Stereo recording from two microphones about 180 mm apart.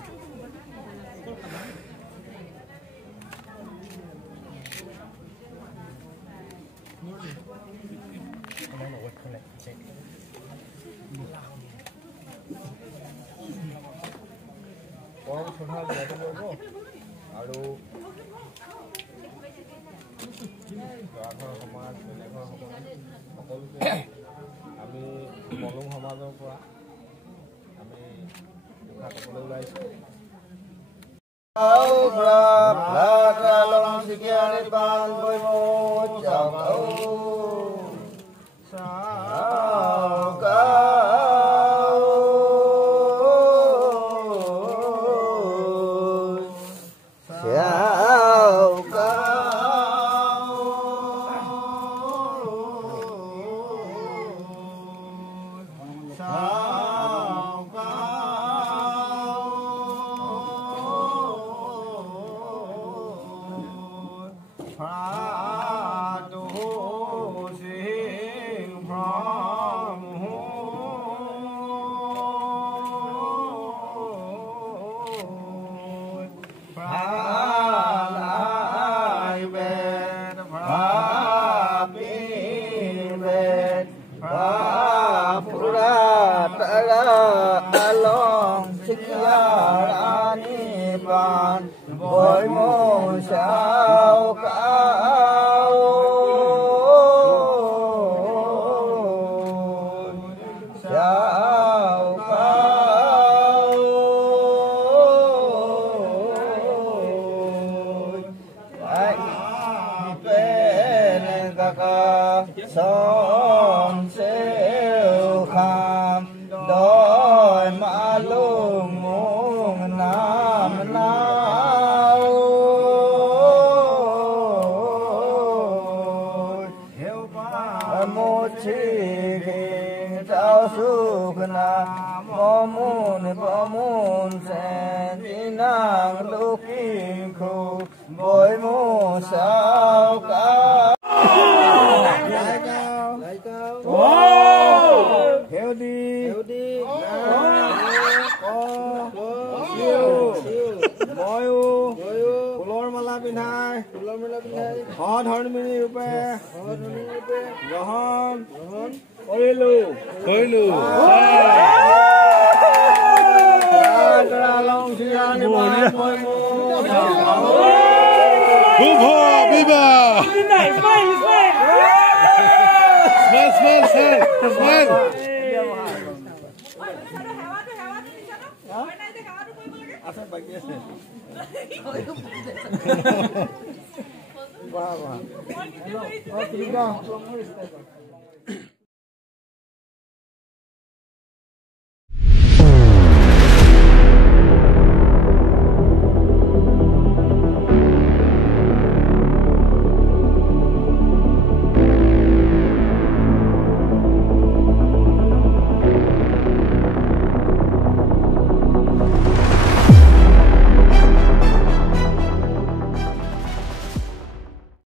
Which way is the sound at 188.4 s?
25° left (ahead or behind).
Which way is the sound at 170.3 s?
45° right (ahead or behind).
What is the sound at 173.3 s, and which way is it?
Speech, 55° left (ahead or behind).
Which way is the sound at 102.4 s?
35° right (ahead or behind).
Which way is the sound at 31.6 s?
30° right (ahead or behind).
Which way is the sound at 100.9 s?
30° right (ahead or behind).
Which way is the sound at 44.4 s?
10° right (ahead or behind).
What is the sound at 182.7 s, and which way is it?
Speech, 60° right (ahead or behind).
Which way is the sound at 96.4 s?
15° right (ahead or behind).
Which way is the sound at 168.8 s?
45° left (ahead or behind).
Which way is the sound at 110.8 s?
40° right (ahead or behind).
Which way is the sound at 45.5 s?
15° right (ahead or behind).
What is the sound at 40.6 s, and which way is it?
Music, 15° right (ahead or behind).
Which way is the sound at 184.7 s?
20° left (ahead or behind).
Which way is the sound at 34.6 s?
15° right (ahead or behind).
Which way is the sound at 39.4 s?
10° right (ahead or behind).